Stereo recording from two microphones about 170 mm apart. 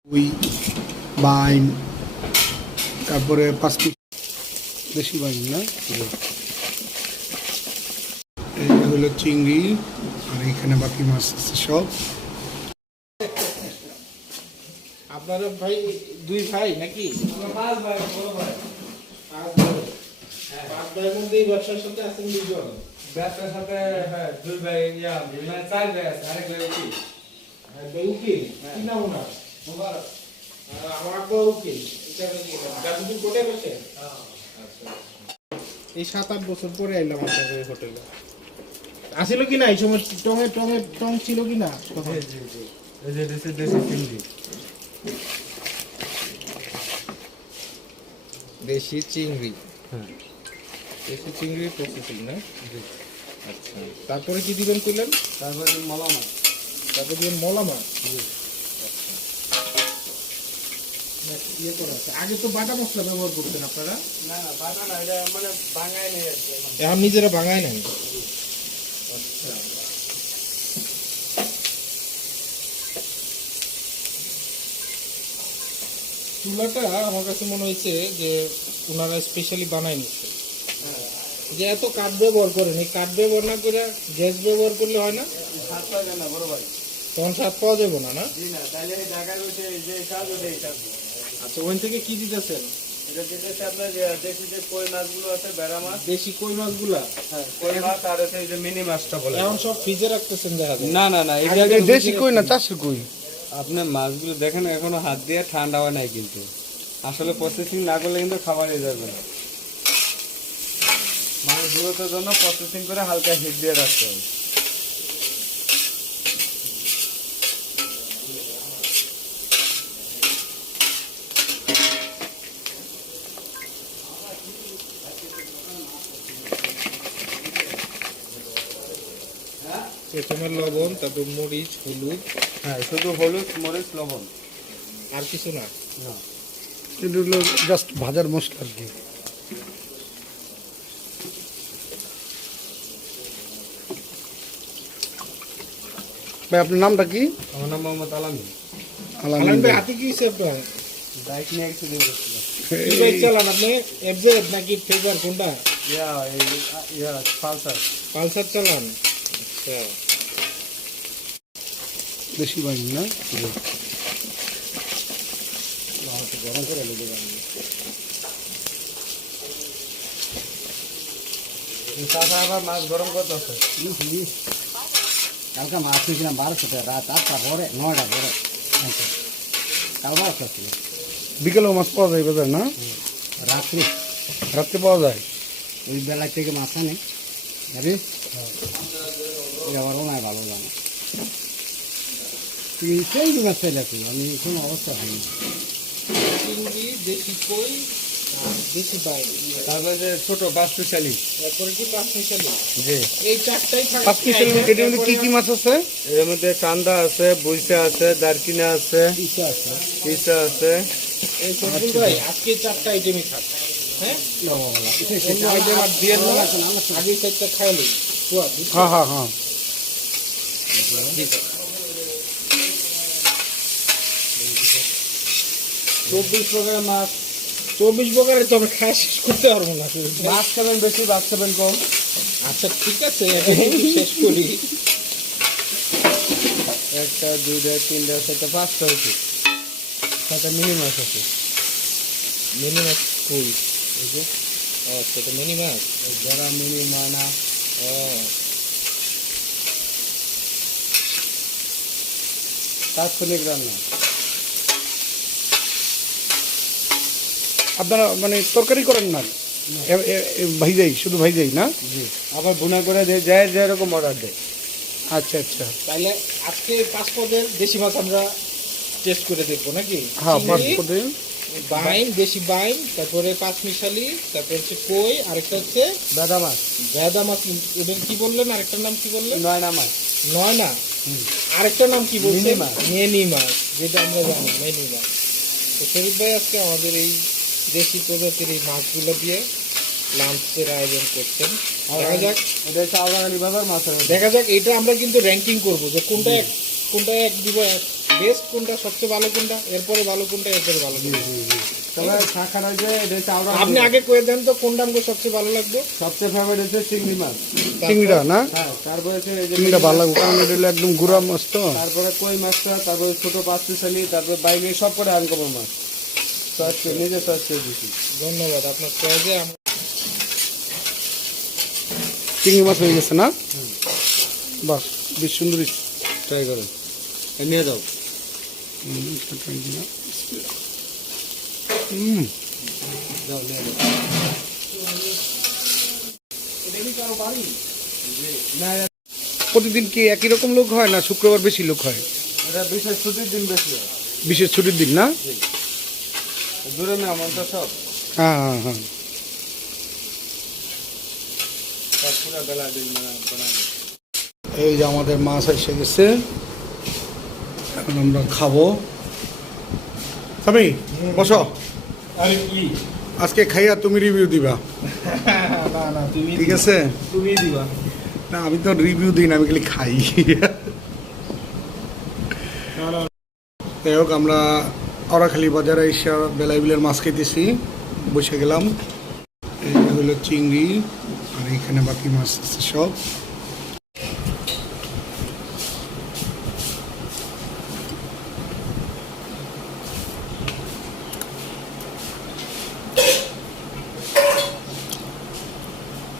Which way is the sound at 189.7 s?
55° right (ahead or behind).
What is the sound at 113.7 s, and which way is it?
Speech, centre (ahead or behind).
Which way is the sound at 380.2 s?
5° right (ahead or behind).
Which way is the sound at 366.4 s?
5° right (ahead or behind).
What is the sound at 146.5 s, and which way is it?
Speech, 5° right (ahead or behind).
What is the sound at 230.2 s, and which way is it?
Sizzle, 30° left (ahead or behind).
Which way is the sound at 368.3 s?
10° right (ahead or behind).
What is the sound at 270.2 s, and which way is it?
Speech, centre (ahead or behind).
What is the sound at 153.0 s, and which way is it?
Sizzle, 45° right (ahead or behind).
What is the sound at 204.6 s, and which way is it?
Speech, centre (ahead or behind).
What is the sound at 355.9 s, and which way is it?
Speech, 10° right (ahead or behind).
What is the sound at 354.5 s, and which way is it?
A man's voice, centre (ahead or behind).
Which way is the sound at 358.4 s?
15° right (ahead or behind).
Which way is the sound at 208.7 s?
25° left (ahead or behind).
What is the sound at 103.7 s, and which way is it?
Speech, 25° left (ahead or behind).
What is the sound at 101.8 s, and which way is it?
Speech, 5° right (ahead or behind).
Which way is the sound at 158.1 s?
45° right (ahead or behind).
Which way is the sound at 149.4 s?
65° right (ahead or behind).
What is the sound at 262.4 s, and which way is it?
Speech, 40° left (ahead or behind).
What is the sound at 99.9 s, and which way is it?
Speech, 40° right (ahead or behind).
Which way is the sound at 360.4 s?
5° right (ahead or behind).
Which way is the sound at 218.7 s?
5° right (ahead or behind).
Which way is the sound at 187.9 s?
75° right (ahead or behind).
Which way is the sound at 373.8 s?
Centre (ahead or behind).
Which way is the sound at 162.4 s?
Centre (ahead or behind).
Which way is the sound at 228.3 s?
50° right (ahead or behind).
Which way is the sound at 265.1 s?
5° right (ahead or behind).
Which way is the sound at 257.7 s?
5° right (ahead or behind).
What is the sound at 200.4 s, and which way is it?
Frying, 45° left (ahead or behind).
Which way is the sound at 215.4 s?
55° right (ahead or behind).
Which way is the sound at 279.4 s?
25° left (ahead or behind).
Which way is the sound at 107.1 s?
30° left (ahead or behind).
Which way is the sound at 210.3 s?
Centre (ahead or behind).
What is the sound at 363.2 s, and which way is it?
A man's voice, 5° left (ahead or behind).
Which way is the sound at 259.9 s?
5° right (ahead or behind).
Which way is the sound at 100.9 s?
35° left (ahead or behind).